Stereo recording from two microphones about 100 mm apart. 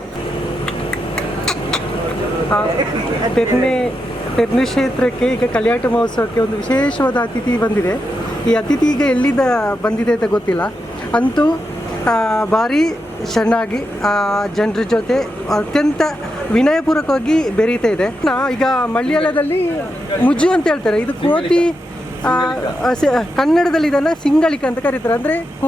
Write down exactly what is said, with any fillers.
ತೆರನೇ ತೆರನೇ ಕ್ಷೇತ್ರಕ್ಕೆ ಈಗ ಕಲ್ಯಾಟ ಮಹೋತ್ಸವಕ್ಕೆ ಒಂದು ವಿಶೇಷವಾದ ಅತಿಥಿ ಬಂದಿದೆ. ಈ ಅತಿಥಿ ಈಗ ಎಲ್ಲಿಂದ ಬಂದಿದೆ ಅಂತ ಗೊತ್ತಿಲ್ಲ, ಅಂತೂ ಭಾರಿ ಚೆನ್ನಾಗಿ ಜನರ ಜೊತೆ ಅತ್ಯಂತ ವಿನಯಪೂರ್ವಕವಾಗಿ ಬೆರೀತಾ ಇದೆ. ಈಗ ಮಲಯಾಳದಲ್ಲಿ ಮುಜ್ಜು ಅಂತ ಹೇಳ್ತಾರೆ, ಇದು ಕೋತಿ ಕನ್ನಡದಲ್ಲಿ ಇದನ್ನು ಸಿಂಗಳಿಕ ಅಂತ ಕರೀತಾರೆ. ಅಂದರೆ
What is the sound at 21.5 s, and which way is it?
Speech, 10° left (ahead or behind).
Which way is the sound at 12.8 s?
5° left (ahead or behind).